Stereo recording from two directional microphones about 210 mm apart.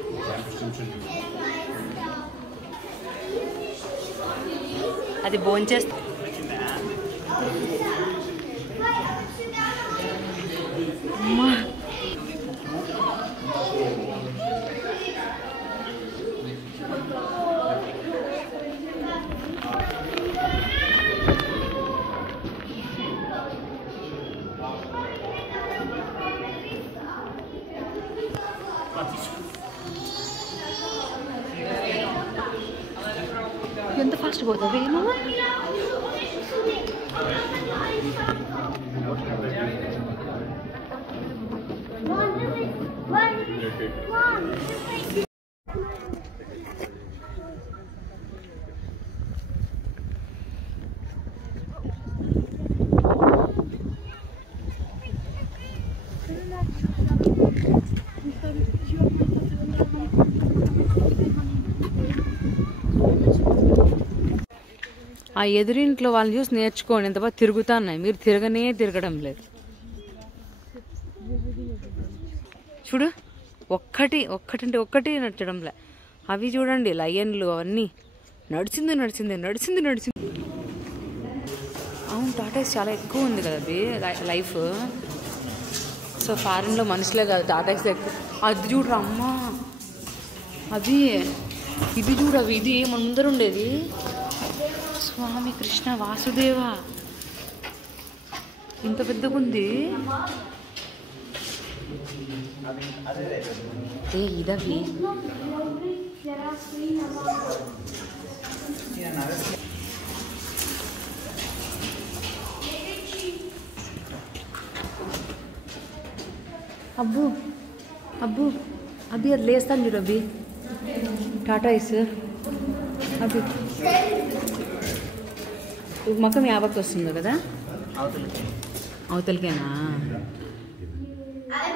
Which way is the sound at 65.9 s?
5° left (ahead or behind).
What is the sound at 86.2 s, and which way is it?
A woman's voice, centre (ahead or behind).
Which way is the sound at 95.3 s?
10° left (ahead or behind).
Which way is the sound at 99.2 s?
10° left (ahead or behind).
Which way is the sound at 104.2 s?
20° left (ahead or behind).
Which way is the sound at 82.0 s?
5° left (ahead or behind).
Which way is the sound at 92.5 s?
30° left (ahead or behind).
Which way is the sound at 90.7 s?
5° left (ahead or behind).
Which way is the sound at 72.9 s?
5° left (ahead or behind).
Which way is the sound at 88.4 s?
10° left (ahead or behind).